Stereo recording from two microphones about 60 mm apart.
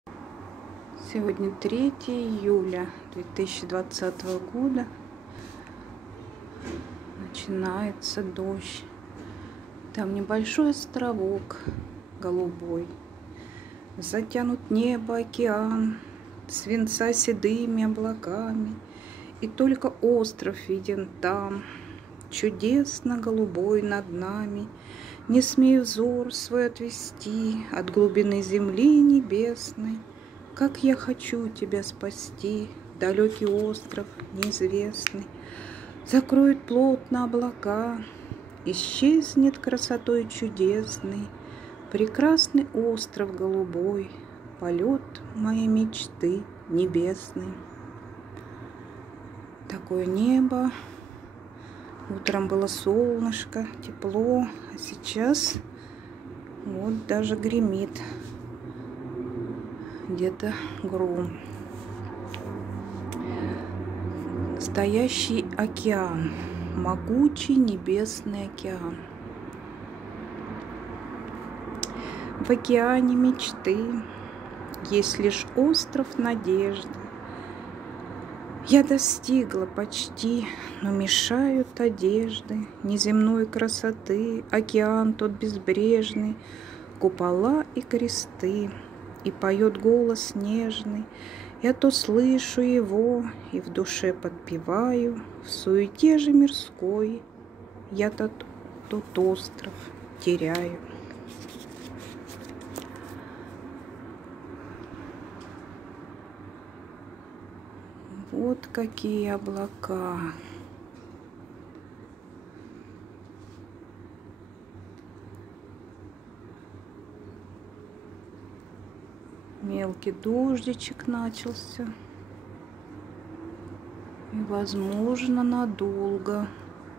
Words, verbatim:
Сегодня третье июля две тысячи двадцатого года. Начинается дождь. Там небольшой островок голубой. Затянут небо, океан, свинца седыми облаками. И только остров виден там, чудесно голубой над нами. Не смею взор свой отвести от глубины земли небесной. Как я хочу тебя спасти, далекий остров неизвестный. Закроют плотно облака, исчезнет красотой чудесной прекрасный остров голубой, полет моей мечты небесной. Такое небо. Утром было солнышко, тепло, а сейчас вот даже гремит. Где-то гром. Настоящий океан, могучий небесный океан. В океане мечты есть лишь остров надежды. Я достигла почти, но мешают одежды неземной красоты, океан тот безбрежный, купола и кресты. И поет голос нежный, я то слышу его, и в душе подпеваю, в суете же мирской я тот, тот остров теряю. Вот какие облака. Мелкий дождичек начался. И, возможно, надолго.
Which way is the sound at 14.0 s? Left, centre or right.
Right.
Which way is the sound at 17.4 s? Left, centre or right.
Centre.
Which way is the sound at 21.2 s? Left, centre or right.
Centre.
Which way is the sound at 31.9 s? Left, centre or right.
Centre.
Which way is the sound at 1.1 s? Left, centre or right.
Centre.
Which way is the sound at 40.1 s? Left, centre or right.
Left.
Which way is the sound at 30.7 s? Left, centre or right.
Centre.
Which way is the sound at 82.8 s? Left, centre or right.
Centre.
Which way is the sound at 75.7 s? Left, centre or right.
Centre.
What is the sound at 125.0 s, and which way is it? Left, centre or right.
Speech, centre.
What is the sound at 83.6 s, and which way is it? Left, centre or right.
Speech, centre.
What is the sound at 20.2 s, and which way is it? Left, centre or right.
A woman's voice, centre.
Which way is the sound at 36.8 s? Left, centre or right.
Left.